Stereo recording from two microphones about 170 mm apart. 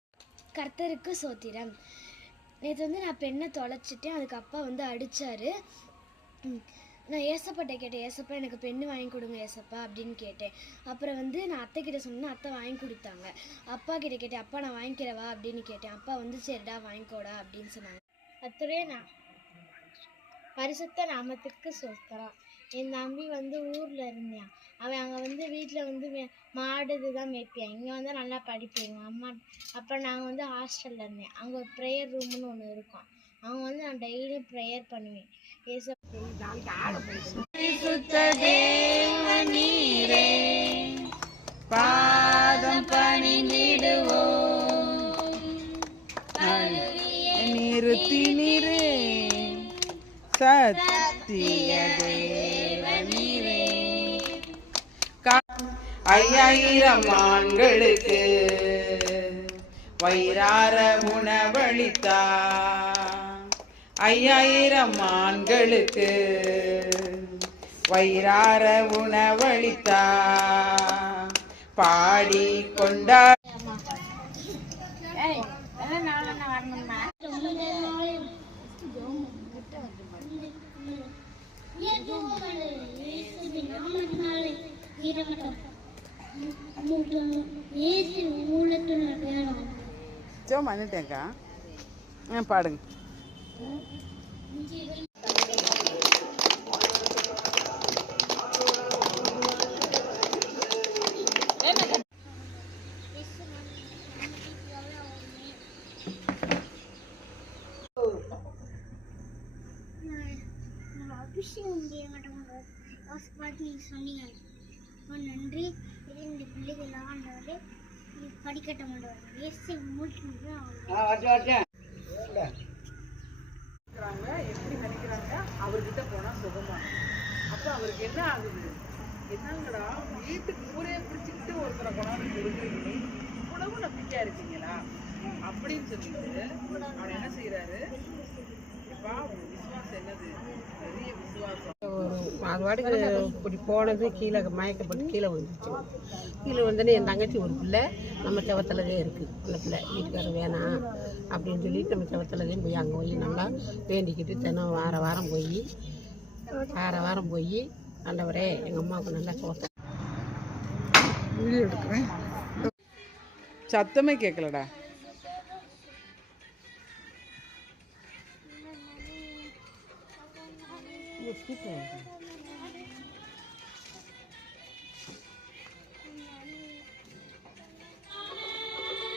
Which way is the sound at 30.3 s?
25° right (ahead or behind).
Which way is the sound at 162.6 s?
5° left (ahead or behind).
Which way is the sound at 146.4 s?
15° right (ahead or behind).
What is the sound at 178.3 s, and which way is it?
Music, 25° left (ahead or behind).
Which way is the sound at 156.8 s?
20° right (ahead or behind).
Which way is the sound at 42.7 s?
45° left (ahead or behind).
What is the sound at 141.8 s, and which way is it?
Speech, 10° right (ahead or behind).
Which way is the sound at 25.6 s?
25° right (ahead or behind).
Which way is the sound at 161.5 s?
Centre (ahead or behind).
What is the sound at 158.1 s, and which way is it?
Speech, 20° right (ahead or behind).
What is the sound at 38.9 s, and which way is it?
Child singing, 15° left (ahead or behind).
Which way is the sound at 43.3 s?
50° left (ahead or behind).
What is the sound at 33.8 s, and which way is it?
Speech, 25° right (ahead or behind).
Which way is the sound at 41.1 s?
10° left (ahead or behind).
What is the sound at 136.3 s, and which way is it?
Speech, 10° right (ahead or behind).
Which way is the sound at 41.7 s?
5° right (ahead or behind).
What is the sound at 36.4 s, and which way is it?
Speech, 5° left (ahead or behind).